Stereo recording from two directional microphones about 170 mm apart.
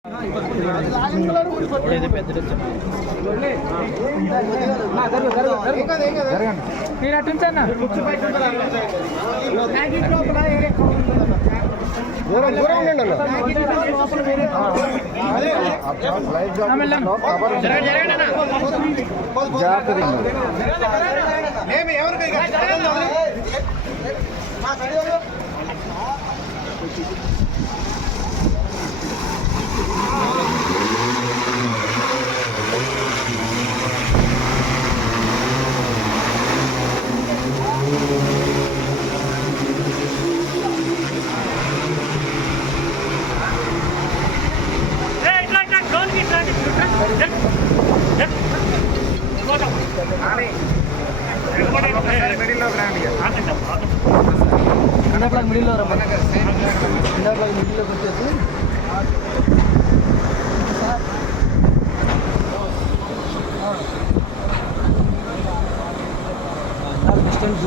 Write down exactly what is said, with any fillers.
మీరు అటుంచన్నా ఇందాక మిడిల్లో రమ్మన్నా ఇందాక మిడిల్లోకి వచ్చేసి డిస్టెన్స్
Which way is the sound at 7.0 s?
90° left.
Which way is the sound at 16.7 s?
90° left.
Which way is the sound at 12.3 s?
65° left (ahead or behind).